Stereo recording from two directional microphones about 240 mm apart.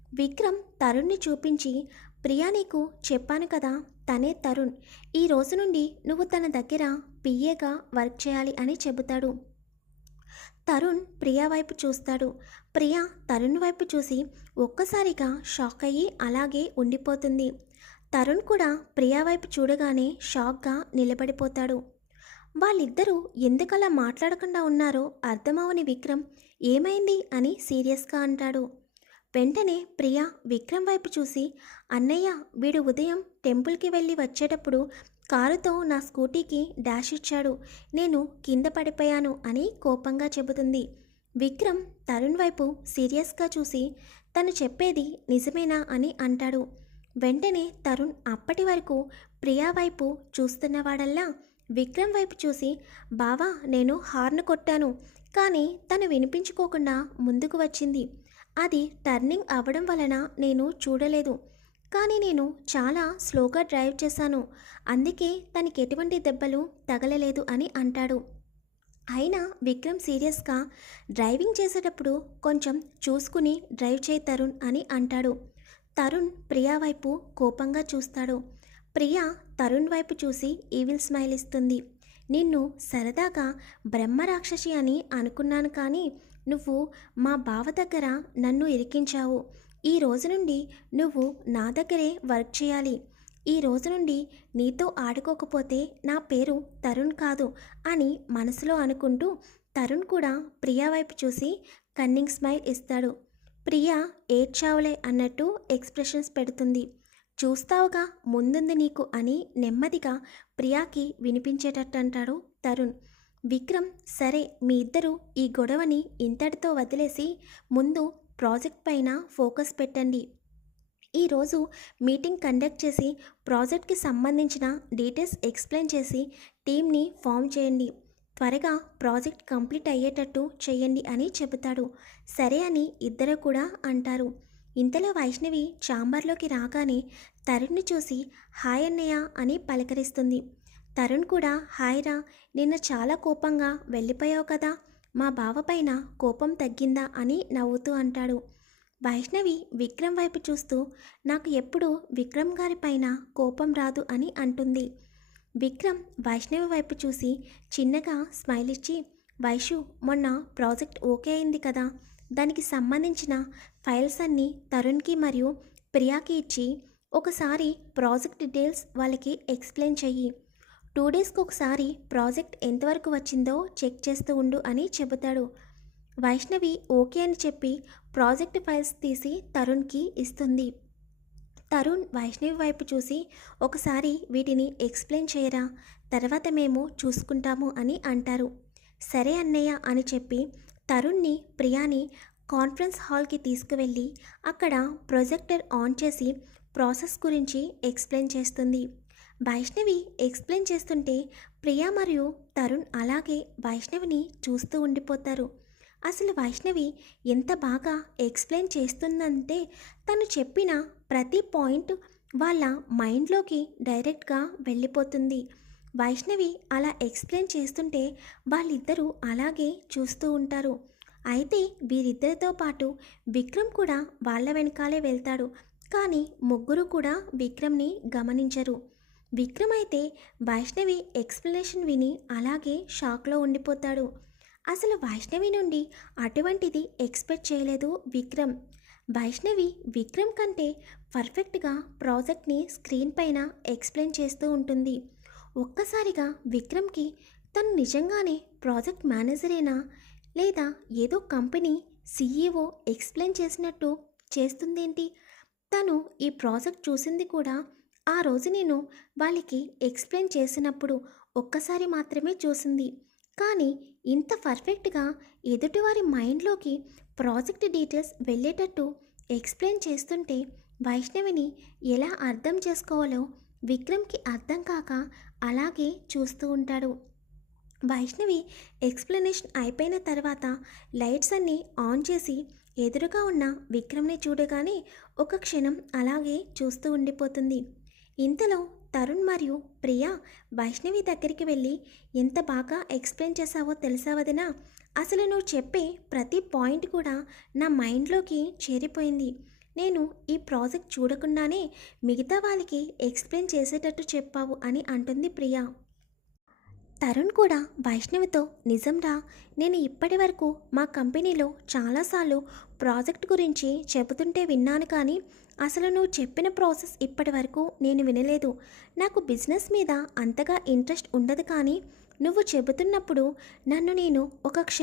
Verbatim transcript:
విక్రమ్ తరుణ్ని చూపించి, ప్రియా నీకు చెప్పాను కదా, తనే తరుణ్. ఈ రోజు నుండి నువ్వు తన దగ్గర పిఏగా వర్క్ చేయాలి అని చెబుతాడు. తరుణ్ ప్రియా వైపు చూస్తాడు. ప్రియా తరుణ్ వైపు చూసి ఒక్కసారిగా షాక్ అయ్యి అలాగే ఉండిపోతుంది. తరుణ్ కూడా ప్రియా వైపు చూడగానే షాక్గా నిలబడిపోతాడు. వాళ్ళిద్దరూ ఎందుకలా మాట్లాడకుండా ఉన్నారో అర్థమవని విక్రమ్ ఏమైంది అని సీరియస్గా అంటాడు. వెంటనే ప్రియా విక్రమ్ వైపు చూసి, అన్నయ్య వీడు ఉదయం టెంపుల్కి వెళ్ళి వచ్చేటప్పుడు కారుతో నా స్కూటీకి డాష్ ఇచ్చాడు, నేను కింద పడిపోయాను అని కోపంగా చెబుతుంది. విక్రమ్ తరుణ్ వైపు సీరియస్గా చూసి, తను చెప్పేది నిజమేనా అని అంటాడు. వెంటనే తరుణ్ అప్పటి వరకు ప్రియా వైపు చూస్తున్నవాడల్లా విక్రమ్ వైపు చూసి, బావా నేను హార్న్ కొట్టాను, కానీ తను వినిపించుకోకుండా ముందుకు వచ్చింది. అది టర్నింగ్ అవ్వడం వలన నేను చూడలేదు, కానీ నేను చాలా స్లోగా డ్రైవ్ చేశాను, అందుకే తనకి ఎటువంటి దెబ్బలు తగలలేదు అని అంటాడు. అయినా విక్రమ్ సీరియస్గా, డ్రైవింగ్ చేసేటప్పుడు కొంచెం చూసుకుని డ్రైవ్ చేయి తరుణ్ అని అంటాడు. తరుణ్ ప్రియా వైపు కోపంగా చూస్తాడు. ప్రియా తరుణ్ వైపు చూసి ఈవిల్ స్మైల్ ఇస్తుంది. నిన్ను సరదాగా బ్రహ్మరాక్షసి అని అనుకున్నాను, కానీ నువ్వు మా బావ దగ్గర నన్ను ఇరికించావు. ఈ రోజు నుండి నువ్వు నా దగ్గరే వర్క్ చేయాలి. ఈ రోజు నుండి నీతో ఆడుకోకపోతే నా పేరు తరుణ్ కాదు అని మనసులో అనుకుంటూ తరుణ్ కూడా ప్రియా వైపు చూసి కన్నింగ్ స్మైల్ ఇస్తాడు. ప్రియా ఏడ్చావులే అన్నట్టు ఎక్స్ప్రెషన్స్ పెడుతుంది. చూస్తావుగా ముందుంది నీకు అని నెమ్మదిగా ప్రియాకి వినిపించేటట్టు అంటాడు తరుణ్. విక్రమ్ సరే మీ ఇద్దరు ఈ గొడవని ఇంతటితో వదిలేసి ముందు ప్రాజెక్ట్ పైన ఫోకస్ పెట్టండి. ఈరోజు మీటింగ్ కండక్ట్ చేసి ప్రాజెక్ట్కి సంబంధించిన డీటెయిల్స్ ఎక్స్ప్లెయిన్ చేసి టీమ్ని ఫామ్ చేయండి. త్వరగా ప్రాజెక్ట్ కంప్లీట్ అయ్యేటట్టు చేయండి అని చెబుతాడు. సరే అని ఇద్దరు కూడా అంటారు. ఇంతలో వైష్ణవి ఛాంబర్లోకి రాగానే తరుణ్ని చూసి హాయ్ అన్నయ్య అని పలకరిస్తుంది. తరుణ్ కూడా హాయ్ రా, నిన్న చాలా కోపంగా వెళ్ళిపోయావు కదా, మా బావ పైన కోపం తగ్గిందా అని నవ్వుతూ అంటాడు. వైష్ణవి విక్రమ్ వైపు చూస్తూ నాకు ఎప్పుడూ విక్రమ్ గారి పైన కోపం రాదు అని అంటుంది. విక్రమ్ వైష్ణవి వైపు చూసి చిన్నగా స్మైల్ ఇచ్చి, వైషు మొన్న ప్రాజెక్ట్ ఓకే అయింది కదా, దానికి సంబంధించిన ఫైల్స్ అన్నీ తరుణ్కి మరియు ప్రియాకి ఇచ్చి ఒకసారి ప్రాజెక్ట్ డీటెయిల్స్ వాళ్ళకి ఎక్స్ప్లెయిన్ చెయ్యి. టూ డేస్కి ఒకసారి ప్రాజెక్ట్ ఎంతవరకు వచ్చిందో చెక్ చేస్తూ ఉండు అని చెబుతాడు. వైష్ణవి ఓకే అని చెప్పి ప్రాజెక్ట్ ఫైల్స్ తీసి తరుణ్కి ఇస్తుంది. తరుణ్ వైష్ణవి వైపు చూసి ఒకసారి వీటిని ఎక్స్ప్లెయిన్ చేయరా, తర్వాత మేము చూసుకుంటాము అని అంటారు. సరే అన్నయ్య అని చెప్పి తరుణ్ని ప్రియాని కాన్ఫరెన్స్ హాల్కి తీసుకువెళ్ళి అక్కడ ప్రొజెక్టర్ ఆన్ చేసి ప్రాసెస్ గురించి ఎక్స్ప్లెయిన్ చేస్తుంది. వైష్ణవి ఎక్స్ప్లెయిన్ చేస్తుంటే ప్రియా మరియు తరుణ్ అలాగే వైష్ణవిని చూస్తూ ఉండిపోతారు. అసలు వైష్ణవి ఎంత బాగా ఎక్స్ప్లెయిన్ చేస్తుందంటే తను చెప్పిన ప్రతి పాయింట్ వాళ్ళ మైండ్లోకి డైరెక్ట్గా వెళ్ళిపోతుంది. వైష్ణవి అలా ఎక్స్ప్లెయిన్ చేస్తుంటే వాళ్ళిద్దరూ అలాగే చూస్తూ ఉంటారు. అయితే వీరిద్దరితో పాటు విక్రమ్ కూడా వాళ్ళ వెనకాలే వెళ్తాడు. కానీ ముగ్గురు కూడా విక్రమ్ని గమనించరు. విక్రమ్ అయితే వైష్ణవి ఎక్స్ప్లెనేషన్ విని అలాగే షాక్లో ఉండిపోతాడు. అసలు వైష్ణవి నుండి అటువంటిది ఎక్స్పెక్ట్ చేయలేదు విక్రమ్. వైష్ణవి విక్రమ్ కంటే పర్ఫెక్ట్గా ప్రాజెక్ట్ని స్క్రీన్ పైన ఎక్స్ప్లెయిన్ చేస్తూ ఉంటుంది. ఒక్కసారిగా విక్రమ్కి తను నిజంగానే ప్రాజెక్ట్ మేనేజరేనా లేదా ఏదో కంపెనీ సీఈఓ ఎక్స్ప్లెయిన్ చేసినట్టు చేస్తుందేంటి, తను ఈ ప్రాజెక్ట్ చూసింది కూడా ఆ రోజు నేను వాళ్ళకి ఎక్స్ప్లెయిన్ చేసినప్పుడు ఒక్కసారి మాత్రమే చూసింది. కానీ ఇంత పర్ఫెక్ట్గా ఎదుటివారి మైండ్లోకి ప్రాజెక్ట్ డీటెయిల్స్ వెళ్ళేటట్టు ఎక్స్ప్లెయిన్ చేస్తుంటే వైష్ణవిని ఎలా అర్థం చేసుకోవాలో విక్రమ్కి అర్థం కాక అలాగే చూస్తూ ఉంటాడు. వైష్ణవి ఎక్స్ప్లెనేషన్ అయిపోయిన తర్వాత లైట్స్ అన్నీ ఆన్ చేసి ఎదురుగా ఉన్న విక్రమ్ని చూడగానే ఒక క్షణం అలాగే చూస్తూ ఉండిపోతుంది. ఇంతలో తరుణ్ మరియు ప్రియా వైష్ణవి దగ్గరికి వెళ్ళి ఎంత బాగా ఎక్స్ప్లెయిన్ చేసావో తెలుసా వదినా, అసలు నువ్వు చెప్పే ప్రతి పాయింట్ కూడా నా మైండ్లోకి చేరిపోయింది. నేను ఈ ప్రాజెక్ట్ చూడకుండానే మిగతా వాళ్ళకి ఎక్స్ప్లెయిన్ చేసేటట్టు చెప్పావు అని అంటుంది ప్రియా. తరుణ్ కూడా వైష్ణవితో నిజంరా, నేను ఇప్పటి వరకు మా కంపెనీలో చాలాసార్లు ప్రాజెక్ట్ గురించి చెబుతుంటే విన్నాను, కానీ అసలు నువ్వు చెప్పిన ప్రాసెస్ ఇప్పటి వరకు నేను వినలేదు. నాకు బిజినెస్ మీద అంతగా ఇంట్రెస్ట్ ఉండదు, కానీ నువ్వు చెబుతున్నప్పుడు నన్ను నేను ఒక క్షణం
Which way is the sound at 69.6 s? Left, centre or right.
Left.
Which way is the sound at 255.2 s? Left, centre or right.
Left.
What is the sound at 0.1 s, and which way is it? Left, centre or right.
A woman's voice, left.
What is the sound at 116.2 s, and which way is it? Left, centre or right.
A woman's voice, left.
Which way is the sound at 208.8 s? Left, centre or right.
Left.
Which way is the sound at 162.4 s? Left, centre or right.
Left.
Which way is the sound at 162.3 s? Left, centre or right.
Left.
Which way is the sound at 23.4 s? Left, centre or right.
Left.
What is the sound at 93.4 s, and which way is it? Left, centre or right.
Speech, left.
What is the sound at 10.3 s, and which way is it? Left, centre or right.
A woman's voice, left.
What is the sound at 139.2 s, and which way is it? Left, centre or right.
Speech, left.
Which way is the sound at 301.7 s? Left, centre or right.
Left.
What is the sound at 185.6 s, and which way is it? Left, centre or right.
Speech, left.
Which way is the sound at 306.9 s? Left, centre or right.
Left.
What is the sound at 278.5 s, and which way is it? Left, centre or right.
A child's voice, left.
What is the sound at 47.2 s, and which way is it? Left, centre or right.
A woman's voice, left.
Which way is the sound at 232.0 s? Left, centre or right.
Left.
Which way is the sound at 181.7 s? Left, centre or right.
Left.